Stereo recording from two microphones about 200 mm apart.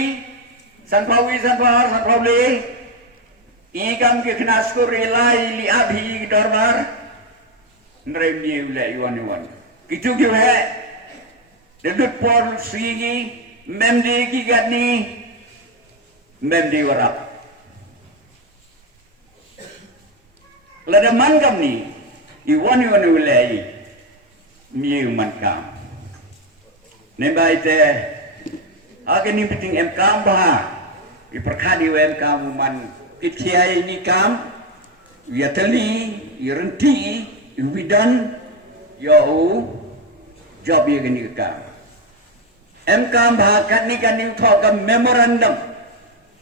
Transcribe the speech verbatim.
Sanpawi sanpar sanpawli ikam ke knaskur relai li abhi dormar nremye ule iwan iwan kitu kyo hai dedut por sigi memdi ki gadni memdi warap lada mangam ni iwan iwan ule mye mankam nembaite agen ni piting em kam bah iperkhadi em kam man kiai ni kam yatali irenti widan yo job ye gani kam em kam bah kan ni kan ni thok memorandum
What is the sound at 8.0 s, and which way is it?
A man's voice, 50° right (ahead or behind).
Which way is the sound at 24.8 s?
50° right (ahead or behind).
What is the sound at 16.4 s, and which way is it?
A man's voice, 50° right (ahead or behind).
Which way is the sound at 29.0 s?
50° right (ahead or behind).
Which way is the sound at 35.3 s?
55° right (ahead or behind).